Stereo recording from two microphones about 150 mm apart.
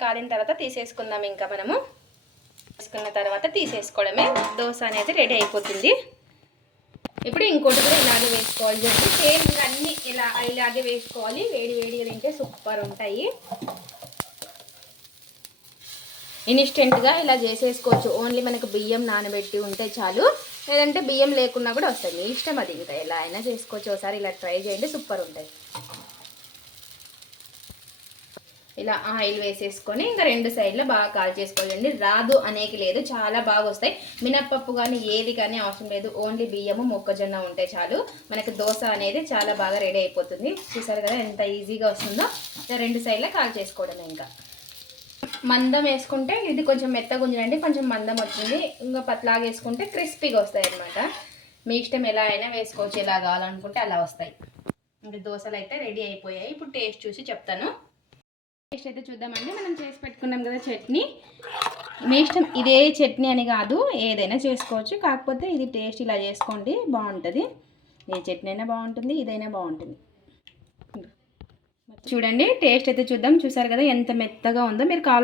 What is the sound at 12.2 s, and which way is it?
Stir, 45° left (ahead or behind).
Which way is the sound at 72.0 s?
35° left (ahead or behind).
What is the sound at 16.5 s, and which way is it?
Speech, 40° left (ahead or behind).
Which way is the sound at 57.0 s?
40° left (ahead or behind).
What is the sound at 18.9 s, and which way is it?
Speech, 30° left (ahead or behind).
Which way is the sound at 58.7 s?
35° left (ahead or behind).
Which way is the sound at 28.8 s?
55° left (ahead or behind).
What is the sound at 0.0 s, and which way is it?
Speech, 40° right (ahead or behind).